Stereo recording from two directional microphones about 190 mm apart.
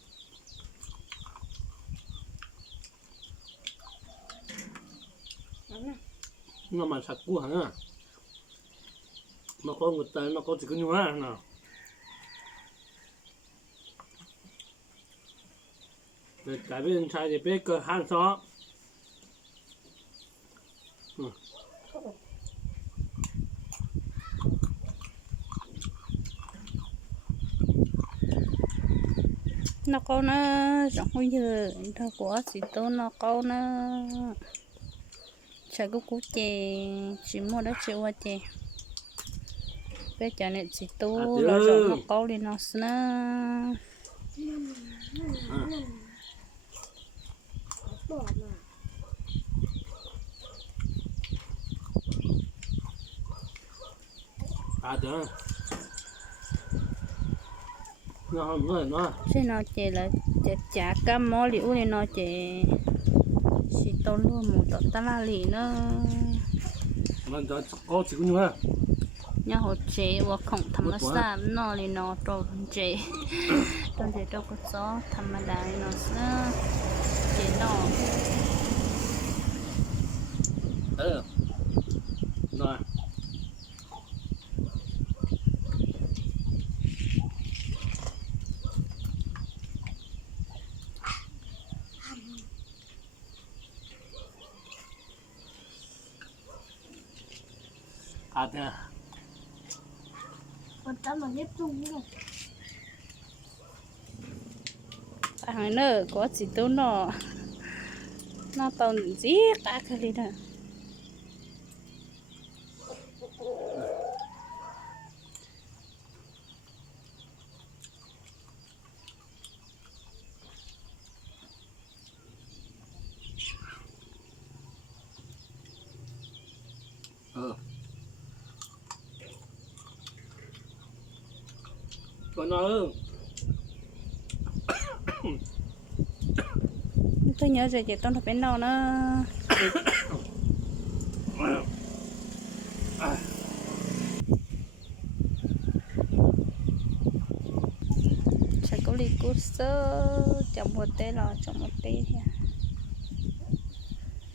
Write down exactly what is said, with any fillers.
Nó mà sạch quá hả? Mà có người ta mà có chỉ có nhiều ha nào. Để cái bên trái thì biết cơ han xó. Ừ. Nó có nó chẳng có giờ nó của chỉ tôi nó có nó chạy cái cú chè chỉ mua đó chịu qua chè bây giờ này chỉ tôi rồi rồi nó có đi nó nó à được nó không có nó thế nó chè là chè chả cá mó liễu này nó chè chỉ tôi luôn một tọt ta la lì nó mình cho có chỉ có như ha nhà họ chè và không tham gia nó thì nó trộn chè trộn chè đâu có gió tham gia nó sẽ chè nó ừ rồi à thế à còn tao mà nếp chung nữa thằng nữa có chỉ tao nó nó tao gì cả cái gì đó ờ còn nó tôi nhớ rồi chị tôi phải nào nó sẽ có ly cút sơ trong một té lò trong một té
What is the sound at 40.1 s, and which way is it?
Speech, 5° right (ahead or behind).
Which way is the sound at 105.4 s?
5° right (ahead or behind).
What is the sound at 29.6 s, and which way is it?
Speech, 10° right (ahead or behind).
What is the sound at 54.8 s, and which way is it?
Speech, 10° right (ahead or behind).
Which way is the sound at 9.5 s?
10° right (ahead or behind).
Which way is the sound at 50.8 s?
5° right (ahead or behind).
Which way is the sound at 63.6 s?
10° right (ahead or behind).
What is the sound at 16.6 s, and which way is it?
Speech, 10° right (ahead or behind).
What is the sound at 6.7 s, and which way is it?
Speech, 5° right (ahead or behind).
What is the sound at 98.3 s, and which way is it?
Speech, 10° right (ahead or behind).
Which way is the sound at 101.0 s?
15° left (ahead or behind).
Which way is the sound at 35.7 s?
10° right (ahead or behind).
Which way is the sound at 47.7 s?
5° right (ahead or behind).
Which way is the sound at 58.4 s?
5° right (ahead or behind).